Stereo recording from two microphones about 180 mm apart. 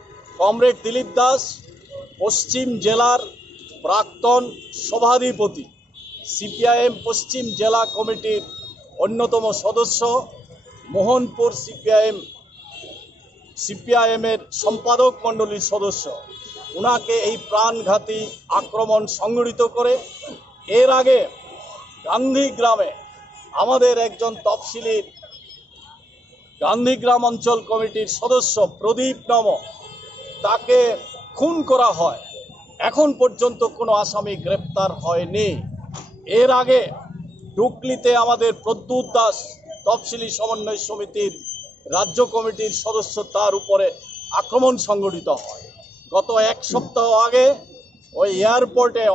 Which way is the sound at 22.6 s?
5° right (ahead or behind).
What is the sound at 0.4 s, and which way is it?
A man's voice, 5° right (ahead or behind).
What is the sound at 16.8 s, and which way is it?
A man's voice, 5° right (ahead or behind).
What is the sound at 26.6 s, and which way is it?
A man's voice, centre (ahead or behind).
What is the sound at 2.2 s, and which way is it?
A man's voice, 30° right (ahead or behind).